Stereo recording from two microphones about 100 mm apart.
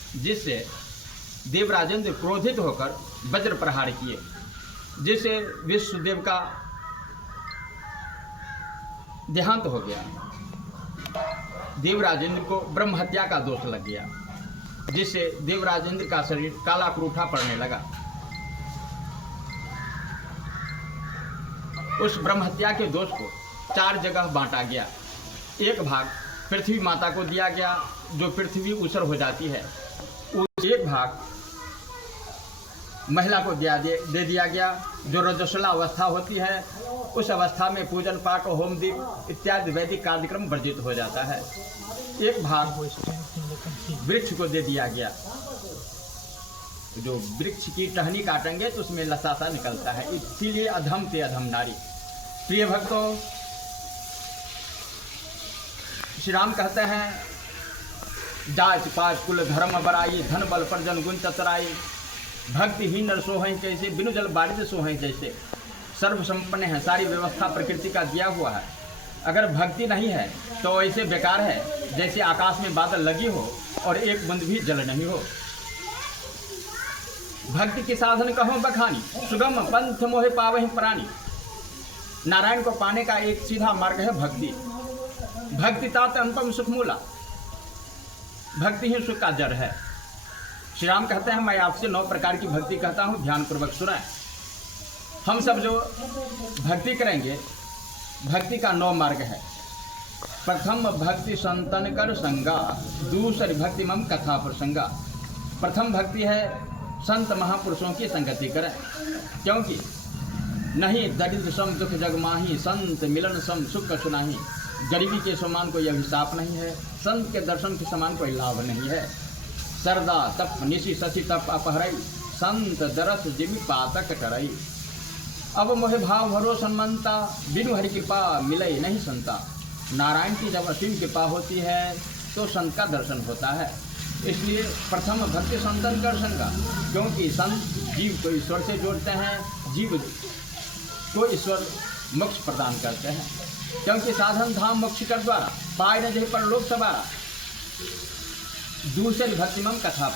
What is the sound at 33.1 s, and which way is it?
Speech, 30° right (ahead or behind).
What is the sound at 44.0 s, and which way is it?
Speech, 30° right (ahead or behind).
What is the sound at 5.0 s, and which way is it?
Speech, 35° right (ahead or behind).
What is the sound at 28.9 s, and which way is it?
Speech, 30° right (ahead or behind).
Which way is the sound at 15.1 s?
35° right (ahead or behind).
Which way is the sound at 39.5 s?
25° right (ahead or behind).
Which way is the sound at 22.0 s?
35° right (ahead or behind).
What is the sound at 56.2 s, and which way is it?
Speech, 25° right (ahead or behind).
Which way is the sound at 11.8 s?
35° right (ahead or behind).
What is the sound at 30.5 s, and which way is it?
Speech, 30° right (ahead or behind).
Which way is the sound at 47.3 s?
30° right (ahead or behind).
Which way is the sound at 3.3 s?
35° right (ahead or behind).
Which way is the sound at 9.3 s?
35° right (ahead or behind).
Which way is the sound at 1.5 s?
35° right (ahead or behind).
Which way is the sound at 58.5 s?
30° right (ahead or behind).